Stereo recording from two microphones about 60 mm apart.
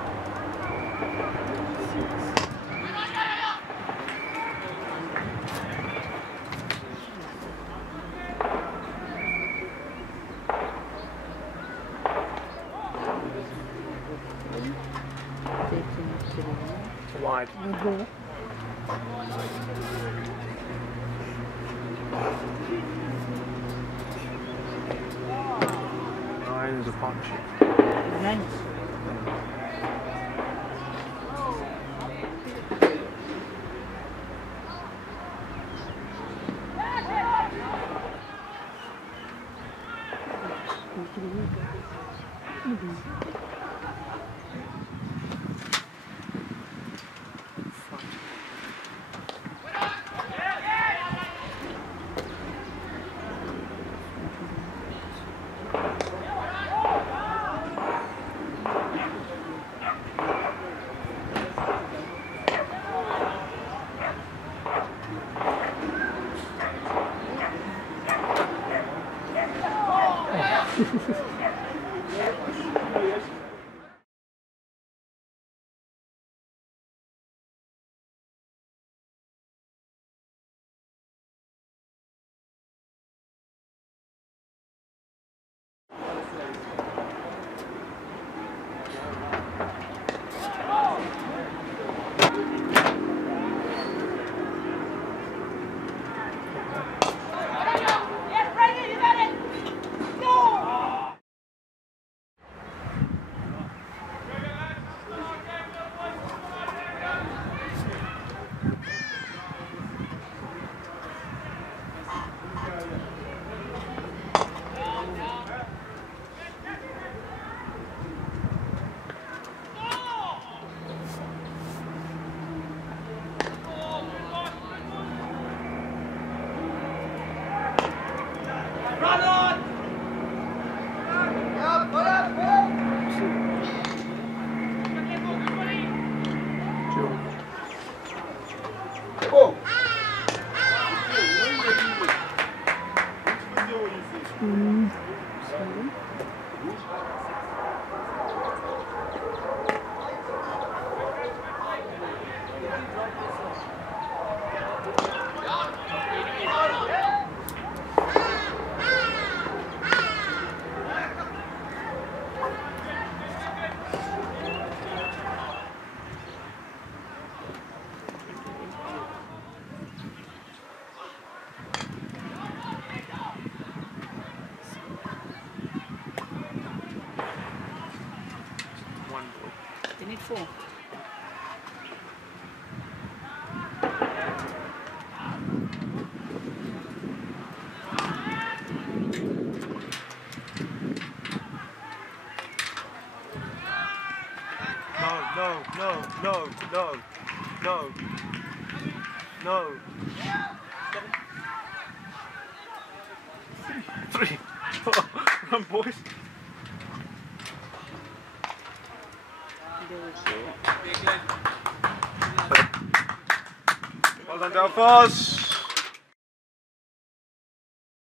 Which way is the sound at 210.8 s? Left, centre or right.
Right.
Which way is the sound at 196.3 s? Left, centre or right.
Centre.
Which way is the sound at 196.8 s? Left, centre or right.
Centre.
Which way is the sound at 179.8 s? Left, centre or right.
Centre.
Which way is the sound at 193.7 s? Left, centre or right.
Right.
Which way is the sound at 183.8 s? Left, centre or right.
Centre.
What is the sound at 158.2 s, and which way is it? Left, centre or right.
Crow, right.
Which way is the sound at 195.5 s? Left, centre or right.
Centre.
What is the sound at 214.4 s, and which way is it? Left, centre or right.
Speech, right.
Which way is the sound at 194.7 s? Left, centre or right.
Right.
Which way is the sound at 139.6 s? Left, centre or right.
Right.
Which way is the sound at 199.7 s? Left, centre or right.
Centre.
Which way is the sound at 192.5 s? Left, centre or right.
Centre.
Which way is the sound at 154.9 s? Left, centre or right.
Centre.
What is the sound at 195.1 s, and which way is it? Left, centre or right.
Run, right.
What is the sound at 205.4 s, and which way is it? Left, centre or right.
Speech, right.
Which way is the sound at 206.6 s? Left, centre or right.
Centre.